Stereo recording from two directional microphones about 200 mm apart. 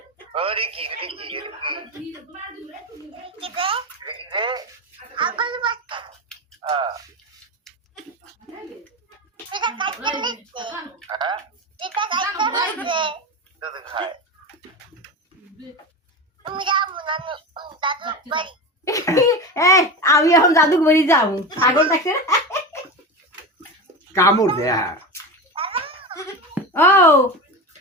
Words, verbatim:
Oh, Ricky, Ricky, Ricky. Ricky deh? Ricky deh? Aku lupa. Ah. Kita kajian deh. Hah? Kita kajian deh. Itu tuh kai. Tumi jamu nanu dadu bari. Eh, আমি এখন দাদু বাড়ি যাব। ছাগল থাকে না? কামড় দেয়া। ও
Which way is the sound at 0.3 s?
30° right (ahead or behind).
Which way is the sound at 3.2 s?
25° right (ahead or behind).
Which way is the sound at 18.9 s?
15° left (ahead or behind).